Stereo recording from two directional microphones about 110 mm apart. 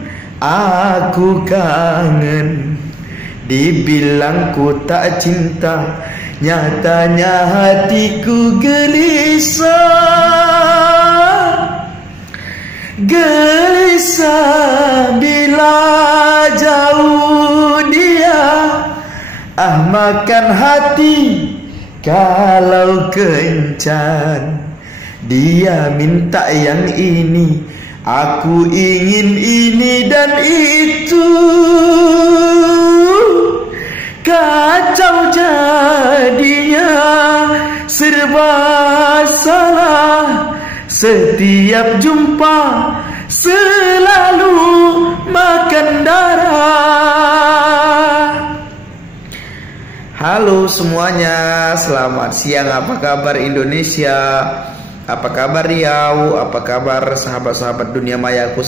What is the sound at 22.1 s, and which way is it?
Mantra, 25° left (ahead or behind).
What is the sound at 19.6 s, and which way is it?
Mantra, 25° left (ahead or behind).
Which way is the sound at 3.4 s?
15° left (ahead or behind).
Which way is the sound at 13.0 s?
25° left (ahead or behind).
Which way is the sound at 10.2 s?
35° left (ahead or behind).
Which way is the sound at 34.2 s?
10° left (ahead or behind).